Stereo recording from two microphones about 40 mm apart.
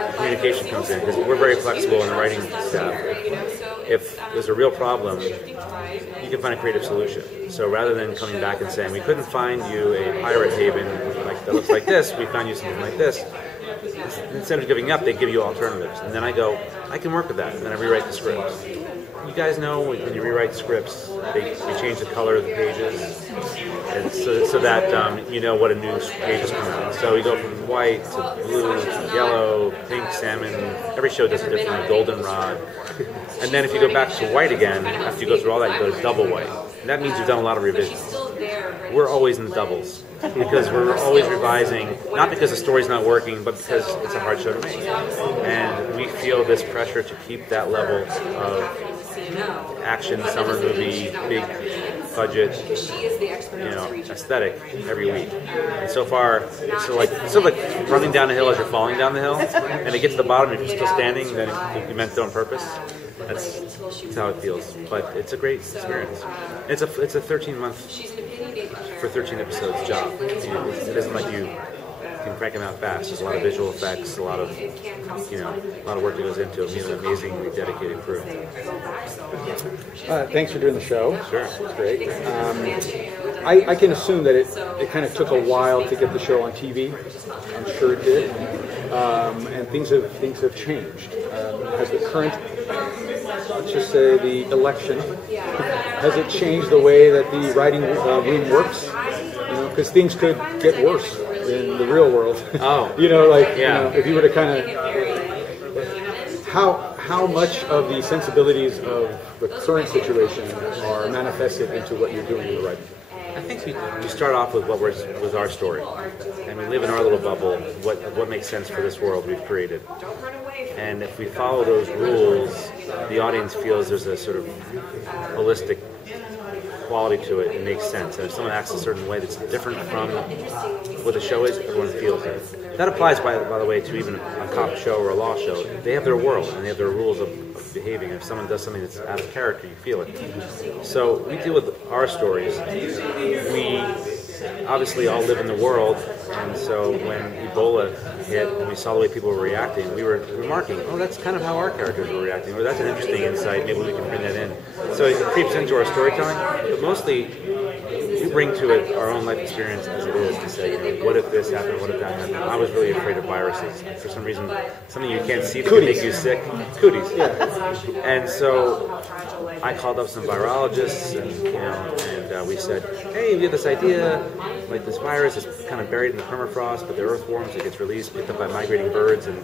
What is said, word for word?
communication comes in, because we're very flexible in the writing staff. If there's a real problem, you can find a creative solution. So rather than coming back and saying, we couldn't find you a pirate haven like that looks like this, we found you something like this, instead of giving up, they give you alternatives. And then I go, I can work with that, and then I rewrite the scripts. You guys know when you rewrite scripts, they, they change the color of the pages, and so, so that um, you know what a new page is coming out. So we go from white to blue to yellow, pink, salmon. Every show does it differently. Goldenrod. And then if you go back to white again, after you go through all that, you go to double white. And that means you've done a lot of revisions. We're always in the doubles because we're always revising, not because the story's not working, but because it's a hard show to make. And we feel this pressure to keep that level of action, summer movie, big budget, you know, aesthetic every week. And so far, it's sort of like, it's sort of like running down the hill as you're falling down the hill, and to get to the bottom, if you're still standing, then you meant it on purpose. That's, that's how it feels. But it's a great experience. It's a it's a thirteen month for thirteen episodes job. You know, it isn't like you can crank them out fast. There's a lot of visual effects, a lot of, you know, a lot of work that goes into it. We have an amazingly dedicated crew. Uh, thanks for doing the show. Sure. It's great. Um, I, I can assume that it, it kind of took a while to get the show on T V. I'm sure it did. Um, and things have things have changed. Um, has the current, let's just say the election, has it changed the way that the writing uh, room works? You know, because things could get worse in the real world. Oh, you know, like yeah. you know, if you were to kind of, how how much of the sensibilities of the current situation are manifested into what you're doing in the writing? I think we, we start off with what we're, with our story, and we live in our little bubble. What what makes sense for this world we've created, and if we follow those rules, the audience feels there's a sort of holistic quality to it. It makes sense, and if someone acts a certain way that's different from what the show is, everyone feels it. That applies, by by the way, to even a cop show or a law show. They have their world and they have their rules of, of behaving. If someone does something that's out of character, you feel it. So we deal with our stories. We obviously all live in the world, and so when Ebola hit and we saw the way people were reacting, we were remarking, oh, that's kind of how our characters were reacting, or that's an interesting insight, maybe we can bring that in. So it creeps into our storytelling, but mostly we bring to it our own life experience as it is, to say, you know, what if this happened, what if that happened? I was really afraid of viruses. For some reason, something you can't see that can make you sick. Cooties, yeah. And so I called up some virologists, and you know, and uh, we said, hey, we have this idea, like this virus is kind of buried in the permafrost, but the earthworms, it gets released, picked up by migrating birds, and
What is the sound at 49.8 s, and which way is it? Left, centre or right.
A man's voice, centre.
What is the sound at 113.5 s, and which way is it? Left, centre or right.
Speech, centre.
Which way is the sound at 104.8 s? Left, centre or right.
Centre.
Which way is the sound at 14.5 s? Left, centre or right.
Centre.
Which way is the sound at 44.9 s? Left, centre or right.
Centre.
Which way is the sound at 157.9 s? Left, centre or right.
Centre.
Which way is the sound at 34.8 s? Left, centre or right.
Centre.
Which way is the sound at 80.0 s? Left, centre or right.
Right.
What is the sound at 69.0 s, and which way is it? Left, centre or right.
A man's voice, centre.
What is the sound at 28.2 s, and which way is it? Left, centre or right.
Speech, centre.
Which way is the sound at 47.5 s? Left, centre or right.
Centre.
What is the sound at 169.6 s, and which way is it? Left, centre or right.
A man's voice, centre.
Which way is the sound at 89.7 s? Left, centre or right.
Right.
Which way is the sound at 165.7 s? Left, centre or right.
Right.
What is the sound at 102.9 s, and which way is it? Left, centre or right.
A man's voice, right.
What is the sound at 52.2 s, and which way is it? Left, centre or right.
A man's voice, centre.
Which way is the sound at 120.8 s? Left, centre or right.
Centre.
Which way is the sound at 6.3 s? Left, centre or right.
Centre.